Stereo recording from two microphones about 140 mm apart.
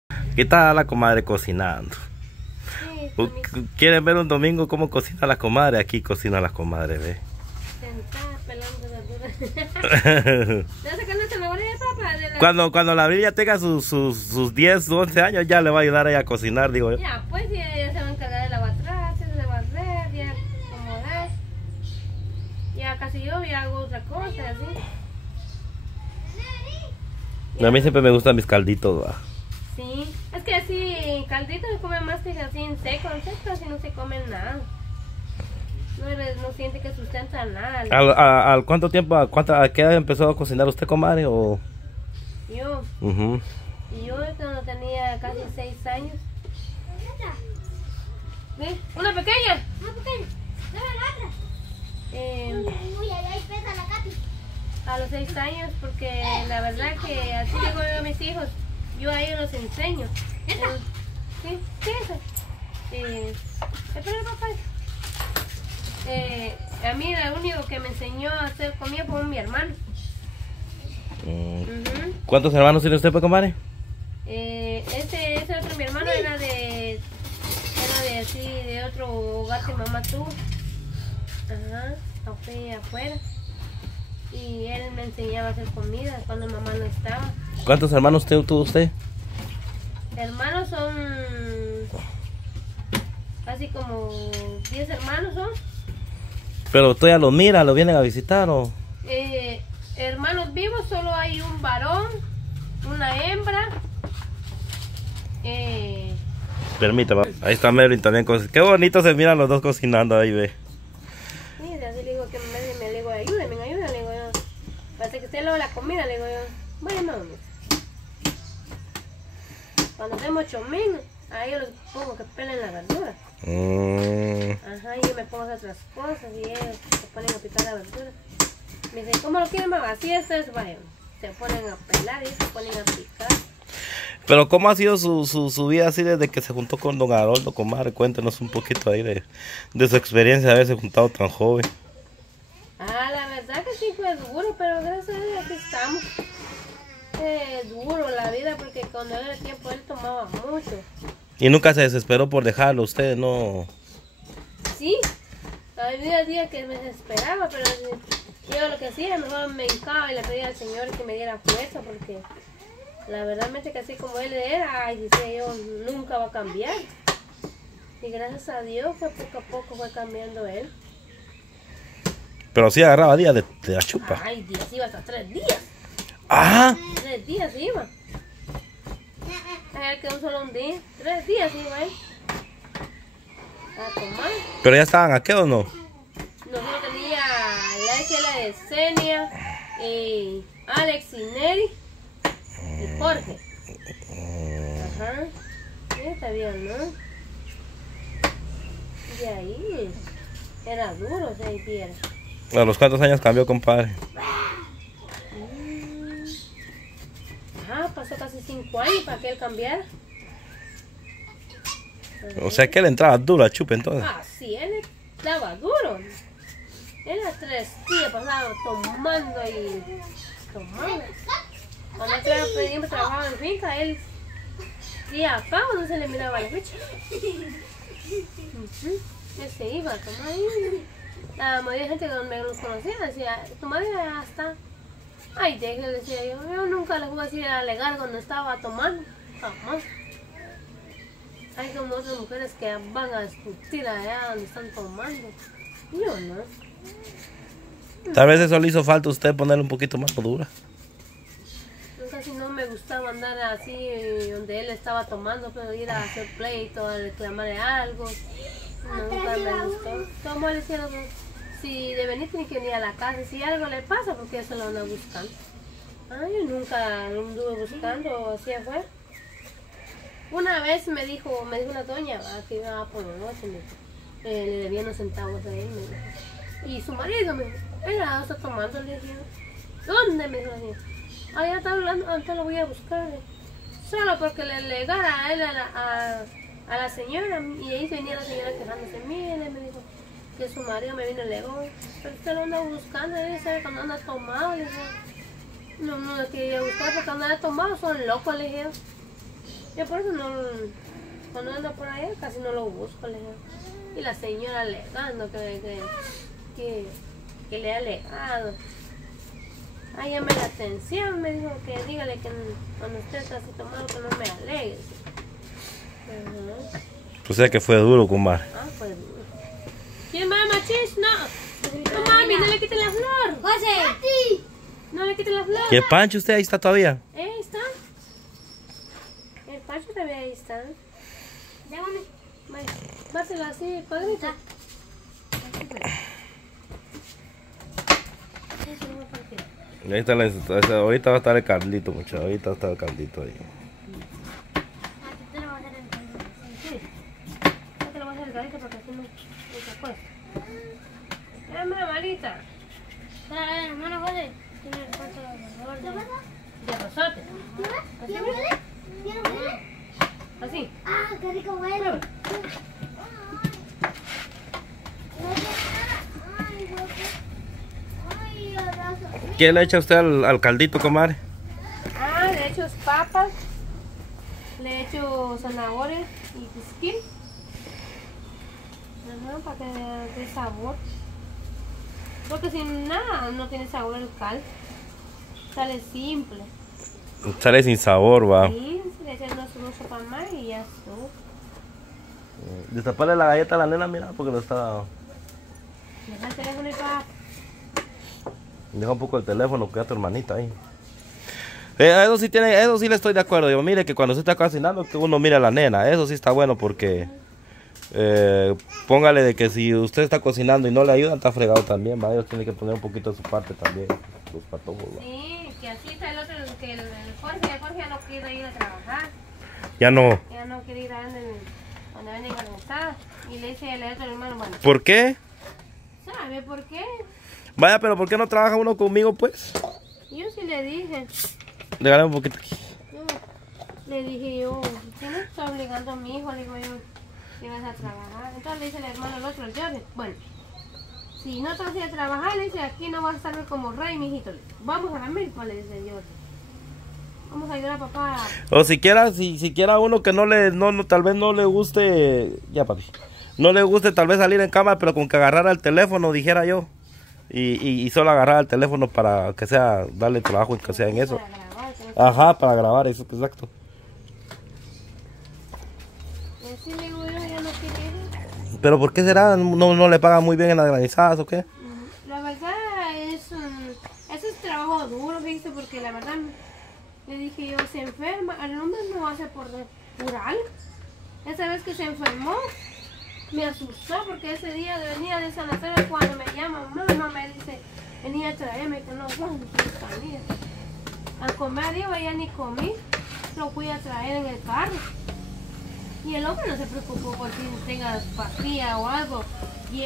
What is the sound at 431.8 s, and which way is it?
Speech, 35° left (ahead or behind).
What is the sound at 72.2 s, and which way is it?
Speech, 5° right (ahead or behind).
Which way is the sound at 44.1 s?
10° left (ahead or behind).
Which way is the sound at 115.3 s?
5° left (ahead or behind).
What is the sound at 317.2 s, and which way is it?
Speech, centre (ahead or behind).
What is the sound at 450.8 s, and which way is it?
Speech, 25° left (ahead or behind).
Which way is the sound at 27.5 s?
10° left (ahead or behind).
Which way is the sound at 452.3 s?
40° left (ahead or behind).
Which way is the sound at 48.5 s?
10° left (ahead or behind).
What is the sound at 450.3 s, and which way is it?
A man's voice, 15° left (ahead or behind).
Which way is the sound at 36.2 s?
10° left (ahead or behind).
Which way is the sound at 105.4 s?
10° left (ahead or behind).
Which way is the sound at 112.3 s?
5° left (ahead or behind).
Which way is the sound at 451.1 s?
40° left (ahead or behind).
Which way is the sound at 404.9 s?
15° left (ahead or behind).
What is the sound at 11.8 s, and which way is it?
Speech, 15° left (ahead or behind).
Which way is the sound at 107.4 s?
5° right (ahead or behind).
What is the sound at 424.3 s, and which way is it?
Speech, 5° left (ahead or behind).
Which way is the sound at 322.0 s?
25° left (ahead or behind).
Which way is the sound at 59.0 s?
10° left (ahead or behind).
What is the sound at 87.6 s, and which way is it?
Speech, 20° left (ahead or behind).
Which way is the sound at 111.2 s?
Centre (ahead or behind).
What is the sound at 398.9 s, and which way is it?
Speech, 15° right (ahead or behind).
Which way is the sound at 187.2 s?
Centre (ahead or behind).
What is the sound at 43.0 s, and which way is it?
Speech, 20° left (ahead or behind).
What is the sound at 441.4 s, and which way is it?
Speech, centre (ahead or behind).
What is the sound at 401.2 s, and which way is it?
Speech, 5° left (ahead or behind).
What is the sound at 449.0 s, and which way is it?
Speech, 40° left (ahead or behind).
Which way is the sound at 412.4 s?
20° right (ahead or behind).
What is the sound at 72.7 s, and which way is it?
Speech, 15° left (ahead or behind).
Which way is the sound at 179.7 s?
10° right (ahead or behind).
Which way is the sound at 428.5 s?
30° left (ahead or behind).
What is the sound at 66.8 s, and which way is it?
Speech, 10° left (ahead or behind).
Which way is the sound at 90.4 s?
10° left (ahead or behind).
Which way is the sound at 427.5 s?
15° left (ahead or behind).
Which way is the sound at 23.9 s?
10° left (ahead or behind).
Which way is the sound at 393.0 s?
15° left (ahead or behind).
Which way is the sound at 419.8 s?
10° right (ahead or behind).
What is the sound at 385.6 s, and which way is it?
Speech, 15° left (ahead or behind).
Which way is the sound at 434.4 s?
20° left (ahead or behind).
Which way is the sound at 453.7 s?
10° left (ahead or behind).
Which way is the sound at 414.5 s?
10° right (ahead or behind).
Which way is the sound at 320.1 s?
Centre (ahead or behind).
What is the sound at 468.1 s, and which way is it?
Speech, 15° left (ahead or behind).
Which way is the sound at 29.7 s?
10° left (ahead or behind).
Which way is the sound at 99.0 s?
10° left (ahead or behind).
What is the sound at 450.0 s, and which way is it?
Speech, 25° left (ahead or behind).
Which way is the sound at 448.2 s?
20° left (ahead or behind).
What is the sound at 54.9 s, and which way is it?
Speech, 10° left (ahead or behind).